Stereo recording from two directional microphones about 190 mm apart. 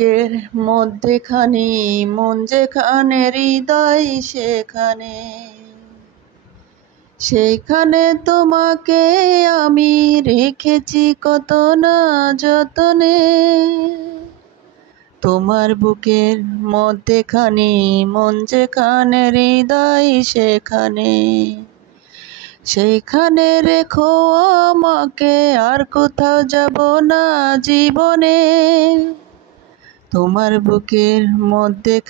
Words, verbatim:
এর মধ্যেখানে মন যেখানে হৃদয় সেখানে সেখানে তোমাকে আমি রেখেছি কত না যতনে। তোমার বুকের মধ্যেখানে মন যেখানে হৃদয় সেখানে সেইখানে রেখো আমাকে, আর কোথাও যাব না জীবনে। তোমার বুকের মধ্যে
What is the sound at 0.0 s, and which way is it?
Music, 40° right (ahead or behind).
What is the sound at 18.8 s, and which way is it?
Mantra, 60° right (ahead or behind).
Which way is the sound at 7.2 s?
40° right (ahead or behind).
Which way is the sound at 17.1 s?
55° right (ahead or behind).